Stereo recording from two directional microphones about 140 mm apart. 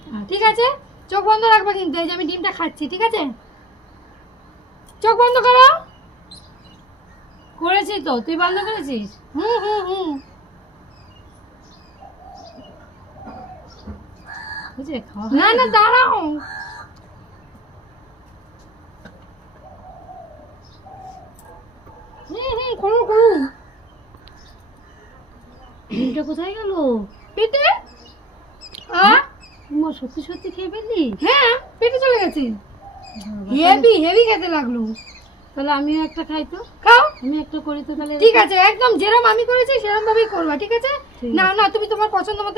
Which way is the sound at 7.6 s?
35° left (ahead or behind).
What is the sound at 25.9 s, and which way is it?
A woman's voice, 25° left (ahead or behind).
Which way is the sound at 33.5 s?
30° left (ahead or behind).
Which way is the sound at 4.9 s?
30° left (ahead or behind).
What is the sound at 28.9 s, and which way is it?
Speech, 40° left (ahead or behind).